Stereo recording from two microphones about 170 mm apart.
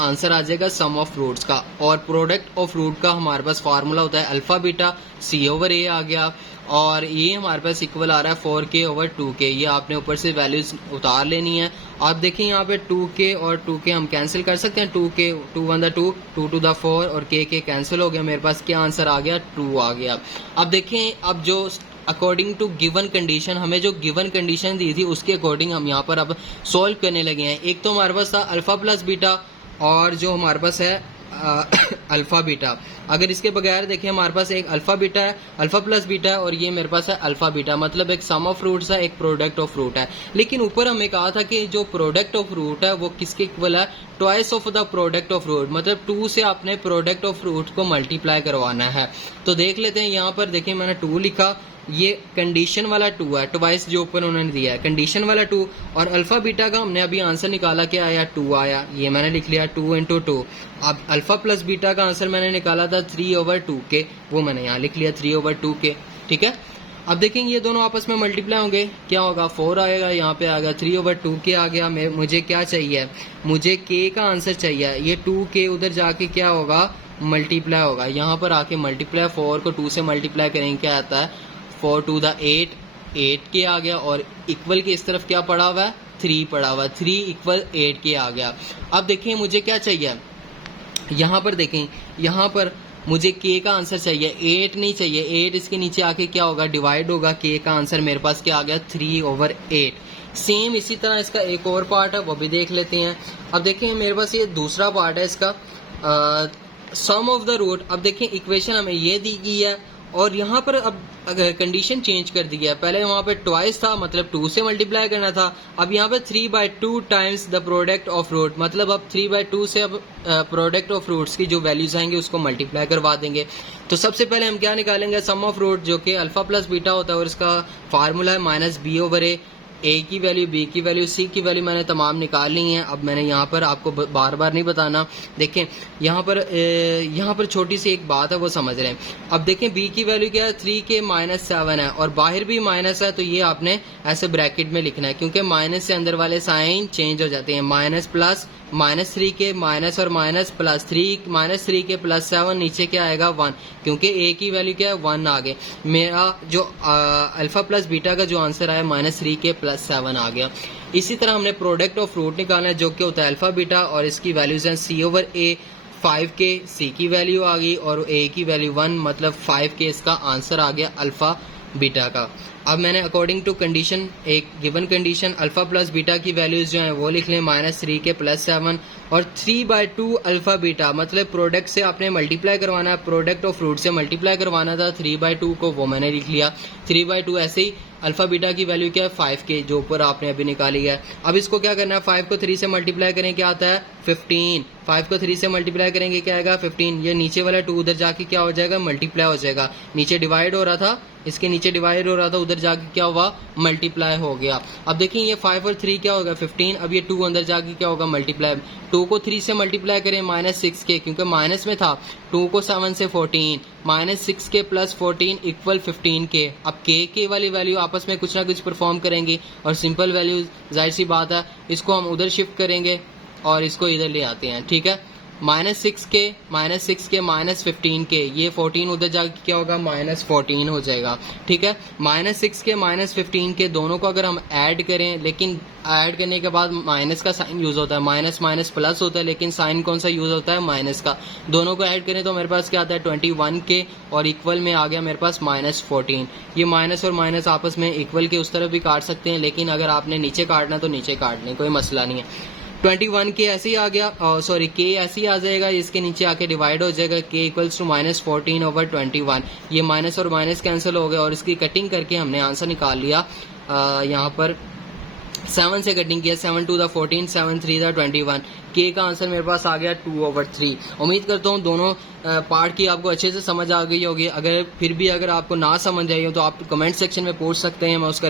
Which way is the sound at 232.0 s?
40° right (ahead or behind).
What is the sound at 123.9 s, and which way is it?
Speech, 45° right (ahead or behind).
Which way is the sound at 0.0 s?
40° right (ahead or behind).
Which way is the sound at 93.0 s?
40° right (ahead or behind).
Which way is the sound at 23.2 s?
40° right (ahead or behind).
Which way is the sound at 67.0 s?
50° right (ahead or behind).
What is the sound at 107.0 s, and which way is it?
Speech, 35° right (ahead or behind).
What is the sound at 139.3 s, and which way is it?
Speech, 40° right (ahead or behind).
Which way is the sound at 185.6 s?
35° right (ahead or behind).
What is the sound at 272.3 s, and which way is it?
Speech, 30° right (ahead or behind).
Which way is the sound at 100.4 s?
30° right (ahead or behind).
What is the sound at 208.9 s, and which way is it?
Speech, 30° right (ahead or behind).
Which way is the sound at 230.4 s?
25° right (ahead or behind).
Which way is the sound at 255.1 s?
35° right (ahead or behind).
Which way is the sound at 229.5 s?
55° right (ahead or behind).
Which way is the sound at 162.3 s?
40° right (ahead or behind).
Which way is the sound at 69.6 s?
35° right (ahead or behind).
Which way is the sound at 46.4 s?
35° right (ahead or behind).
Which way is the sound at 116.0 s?
35° right (ahead or behind).